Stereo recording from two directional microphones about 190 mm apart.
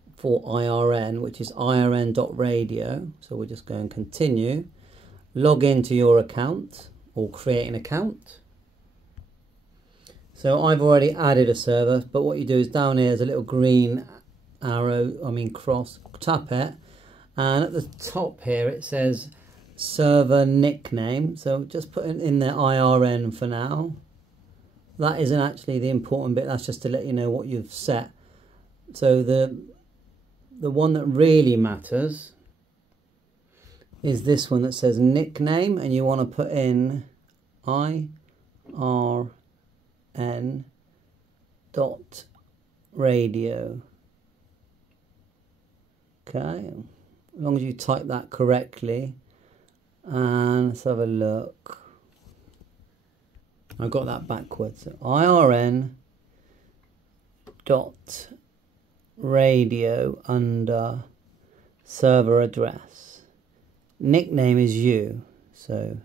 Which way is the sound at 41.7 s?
40° right (ahead or behind).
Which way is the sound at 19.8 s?
30° right (ahead or behind).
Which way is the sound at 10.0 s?
25° right (ahead or behind).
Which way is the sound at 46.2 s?
35° right (ahead or behind).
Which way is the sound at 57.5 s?
45° right (ahead or behind).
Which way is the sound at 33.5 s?
20° right (ahead or behind).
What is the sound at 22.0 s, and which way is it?
Speech, 30° right (ahead or behind).